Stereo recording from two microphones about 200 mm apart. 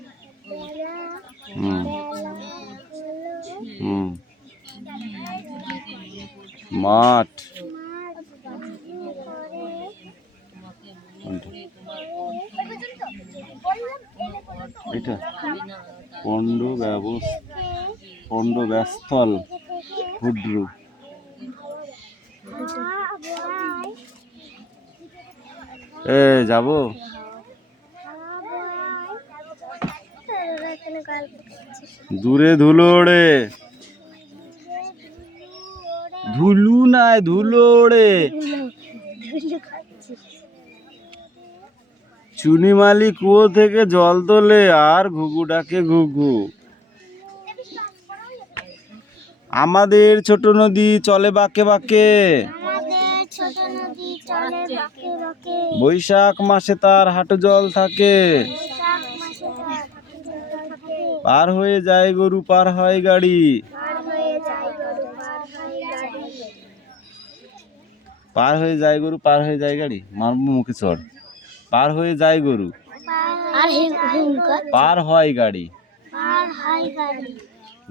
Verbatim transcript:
হুম মাঠ এটা পণ্ড ব্যবস্থা পণ্ড ব্যস্থল ক্ষুদ্র এ যাবো দূরে ধুলোড়ে ধুলু নাই ধুলোড়ে চুনিমালি কুয়ো থেকে জল তোলে আর ঘুঘু ডাকে ঘুঘু। আমাদের ছোট নদী চলে বাঁকে বাঁকে বৈশাখ মাসে তার হাঁটু জল থাকে পার হয়ে যায় গরু পার হয় গাড়ি পার হয়ে যায় গরু পার হয়ে যায় গাড়ি মারবো মুখে চড় পার হয়ে যায় গরু পার হয় গাড়ি।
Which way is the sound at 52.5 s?
55° right (ahead or behind).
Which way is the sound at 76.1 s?
55° right (ahead or behind).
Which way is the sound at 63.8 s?
50° right (ahead or behind).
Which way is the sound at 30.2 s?
55° left (ahead or behind).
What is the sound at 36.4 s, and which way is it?
Speech, 20° right (ahead or behind).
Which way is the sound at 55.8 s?
40° left (ahead or behind).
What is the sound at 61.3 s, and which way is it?
A man's voice, 35° left (ahead or behind).